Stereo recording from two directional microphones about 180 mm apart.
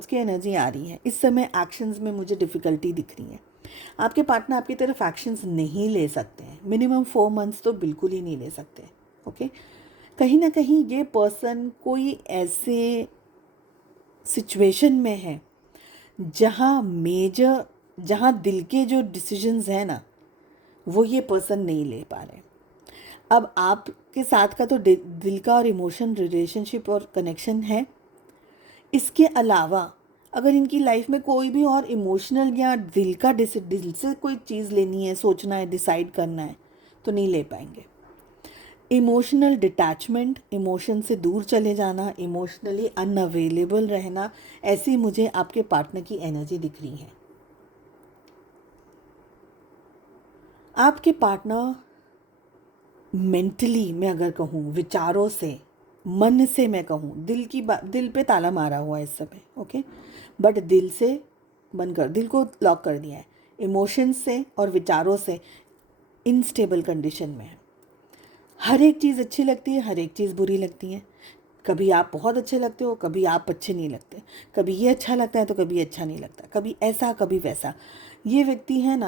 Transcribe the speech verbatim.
की एनर्जी आ रही है, इस समय एक्शंस में मुझे डिफ़िकल्टी दिख रही है। आपके पार्टनर आपकी तरफ एक्शंस नहीं ले सकते हैं, मिनिमम फोर मंथ्स तो बिल्कुल ही नहीं ले सकते। ओके, कहीं ना कहीं ये पर्सन कोई ऐसे सिचुएशन में है जहाँ मेजर जहाँ दिल के जो डिसीजंस हैं ना वो ये पर्सन नहीं ले पा रहे। अब आपके साथ का तो दिल का और इमोशन रिलेशनशिप और कनेक्शन है, इसके अलावा अगर इनकी लाइफ में कोई भी और इमोशनल या दिल का दिल से कोई चीज़ लेनी है, सोचना है, डिसाइड करना है तो नहीं ले पाएंगे। इमोशनल डिटैचमेंट, इमोशन से दूर चले जाना, इमोशनली अनअवेलेबल रहना, ऐसी मुझे आपके पार्टनर की एनर्जी दिख रही है। आपके पार्टनर मेंटली मैं अगर कहूँ, विचारों से, मन से मैं कहूँ, दिल की बात, दिल पे ताला मारा हुआ है इस समय। ओके, बट दिल से बंद कर, दिल को लॉक कर दिया है। इमोशंस से और विचारों से इनस्टेबल कंडीशन में है। हर एक चीज़ अच्छी लगती है, हर एक चीज़ बुरी लगती है। कभी आप बहुत अच्छे लगते हो, कभी आप अच्छे नहीं लगते, कभी ये अच्छा लगता है तो कभी अच्छा नहीं लगता, कभी ऐसा कभी वैसा। ये व्यक्ति है ना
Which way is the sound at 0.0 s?
40° right (ahead or behind).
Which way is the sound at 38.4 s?
35° right (ahead or behind).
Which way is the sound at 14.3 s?
40° right (ahead or behind).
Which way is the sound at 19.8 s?
40° right (ahead or behind).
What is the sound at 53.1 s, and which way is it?
Speech, 40° right (ahead or behind).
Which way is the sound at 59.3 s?
40° right (ahead or behind).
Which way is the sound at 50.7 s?
40° right (ahead or behind).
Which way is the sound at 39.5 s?
45° right (ahead or behind).